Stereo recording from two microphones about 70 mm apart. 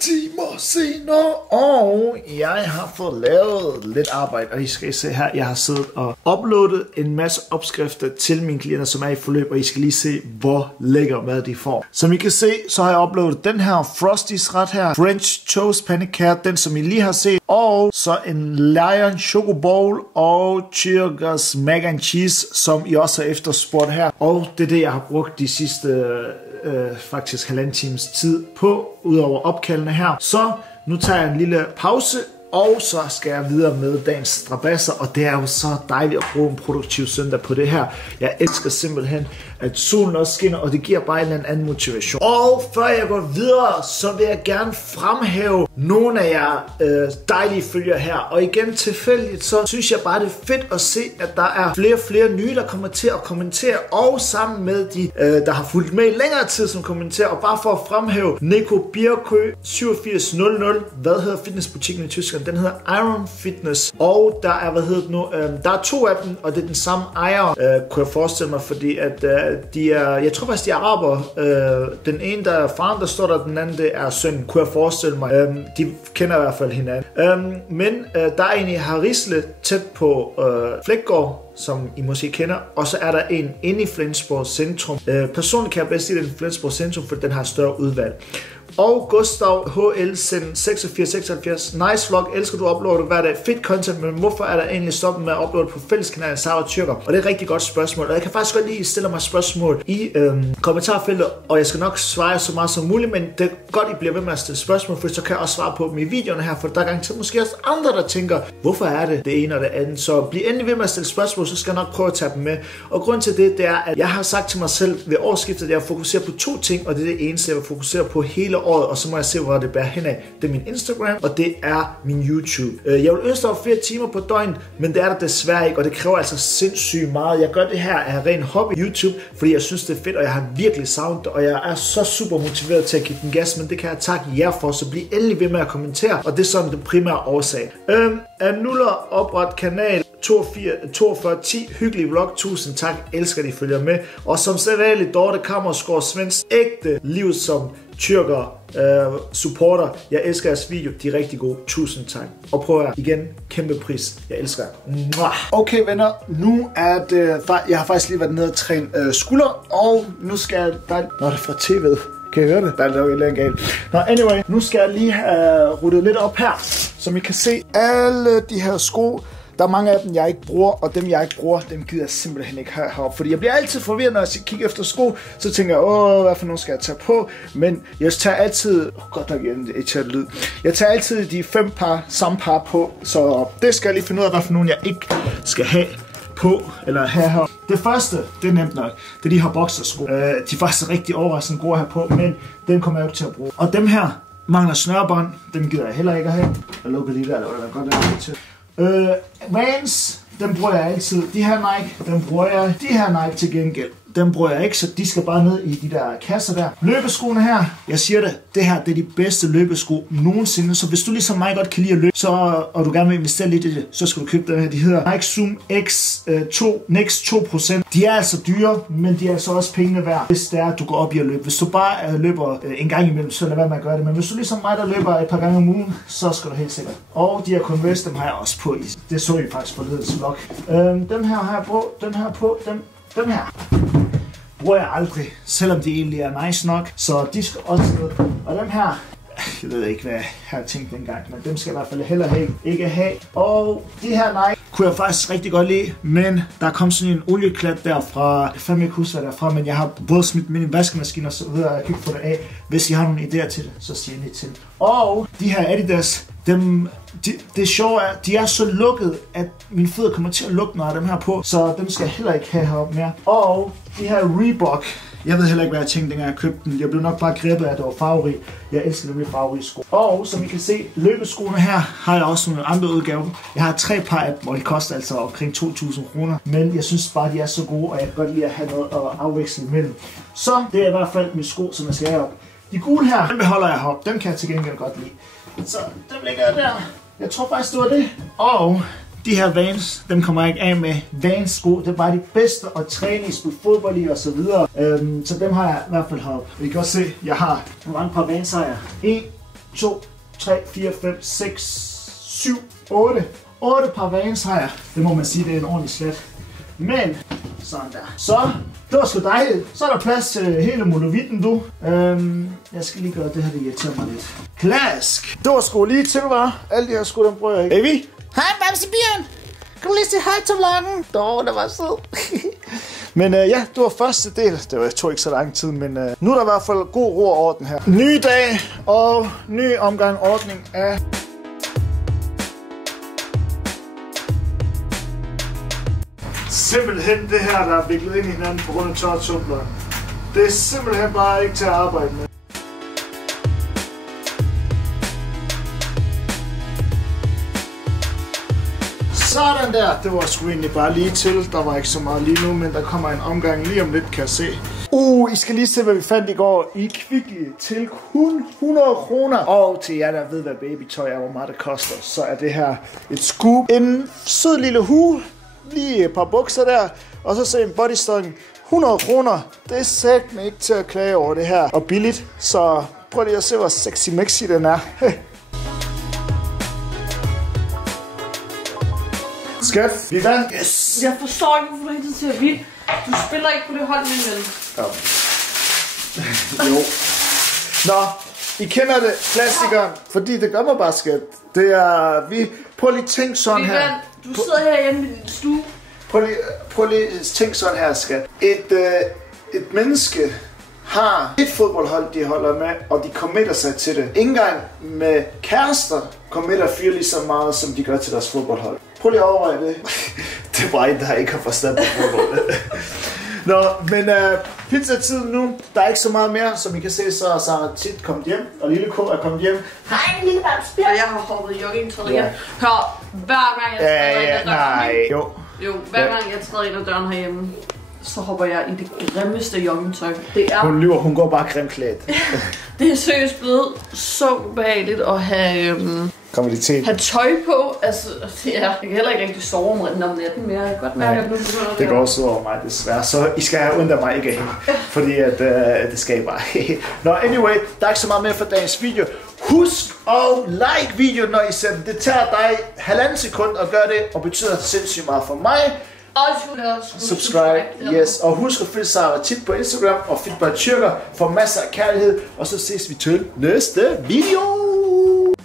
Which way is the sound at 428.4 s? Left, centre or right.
Centre.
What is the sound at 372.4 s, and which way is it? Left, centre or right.
Speech, centre.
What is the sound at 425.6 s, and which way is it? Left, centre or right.
Speech, centre.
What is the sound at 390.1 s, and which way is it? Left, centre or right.
Speech, right.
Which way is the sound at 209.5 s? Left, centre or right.
Centre.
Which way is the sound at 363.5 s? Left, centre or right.
Centre.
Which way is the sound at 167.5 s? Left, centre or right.
Centre.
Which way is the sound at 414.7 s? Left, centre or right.
Centre.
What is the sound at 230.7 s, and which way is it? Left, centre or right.
Speech, centre.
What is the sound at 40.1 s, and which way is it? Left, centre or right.
Speech, centre.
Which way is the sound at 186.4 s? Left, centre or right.
Centre.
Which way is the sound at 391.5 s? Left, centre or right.
Right.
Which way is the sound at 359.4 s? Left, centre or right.
Centre.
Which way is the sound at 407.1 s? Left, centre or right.
Centre.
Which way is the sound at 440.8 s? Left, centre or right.
Centre.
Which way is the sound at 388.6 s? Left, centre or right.
Centre.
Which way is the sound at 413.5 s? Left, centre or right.
Centre.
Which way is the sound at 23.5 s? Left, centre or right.
Centre.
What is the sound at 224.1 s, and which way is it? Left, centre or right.
Speech, centre.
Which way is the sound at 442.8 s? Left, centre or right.
Centre.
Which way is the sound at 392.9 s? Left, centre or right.
Centre.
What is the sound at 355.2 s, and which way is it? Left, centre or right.
Speech, right.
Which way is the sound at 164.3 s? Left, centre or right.
Centre.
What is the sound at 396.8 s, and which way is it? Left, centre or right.
Speech, centre.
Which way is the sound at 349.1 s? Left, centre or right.
Centre.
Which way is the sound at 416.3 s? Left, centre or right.
Centre.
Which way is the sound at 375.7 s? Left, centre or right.
Centre.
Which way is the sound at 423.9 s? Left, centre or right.
Centre.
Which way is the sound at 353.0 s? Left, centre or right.
Centre.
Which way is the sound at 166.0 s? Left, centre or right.
Right.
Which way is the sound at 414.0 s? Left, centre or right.
Centre.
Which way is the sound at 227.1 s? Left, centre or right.
Centre.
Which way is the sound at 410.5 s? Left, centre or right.
Centre.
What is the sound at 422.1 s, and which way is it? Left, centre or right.
Speech, centre.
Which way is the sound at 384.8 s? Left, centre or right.
Centre.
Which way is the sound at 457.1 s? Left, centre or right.
Centre.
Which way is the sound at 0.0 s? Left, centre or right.
Centre.